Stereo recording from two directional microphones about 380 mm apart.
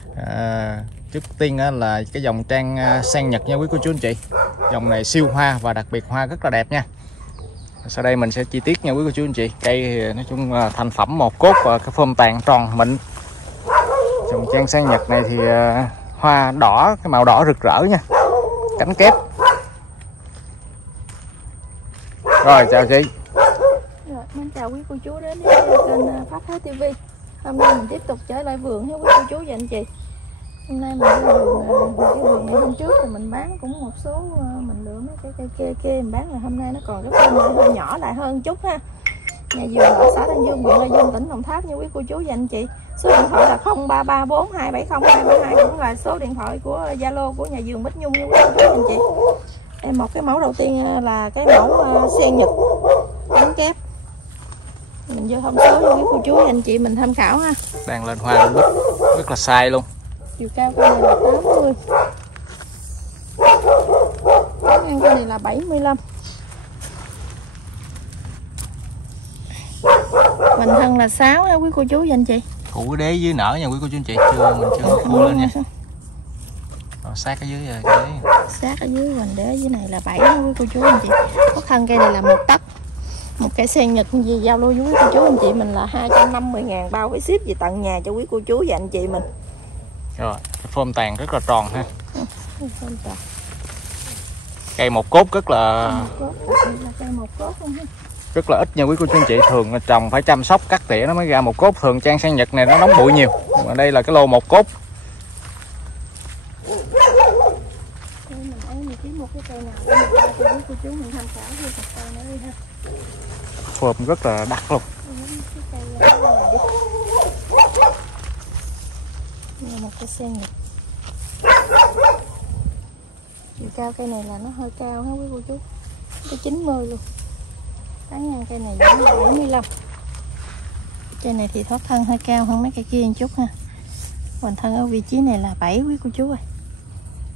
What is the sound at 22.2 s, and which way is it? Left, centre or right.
Bow-wow, centre.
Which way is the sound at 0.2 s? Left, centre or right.
Centre.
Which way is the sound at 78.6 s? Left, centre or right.
Centre.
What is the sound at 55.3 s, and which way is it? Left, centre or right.
Speech, centre.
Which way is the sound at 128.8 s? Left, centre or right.
Left.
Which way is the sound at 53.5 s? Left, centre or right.
Centre.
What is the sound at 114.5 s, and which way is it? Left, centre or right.
Speech, centre.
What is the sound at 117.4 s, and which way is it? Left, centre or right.
Dog, left.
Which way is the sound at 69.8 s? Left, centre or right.
Centre.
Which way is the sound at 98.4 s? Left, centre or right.
Centre.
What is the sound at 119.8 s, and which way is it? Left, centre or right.
Speech, centre.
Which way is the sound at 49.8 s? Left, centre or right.
Centre.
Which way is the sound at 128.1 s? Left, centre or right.
Centre.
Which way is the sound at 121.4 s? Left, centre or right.
Left.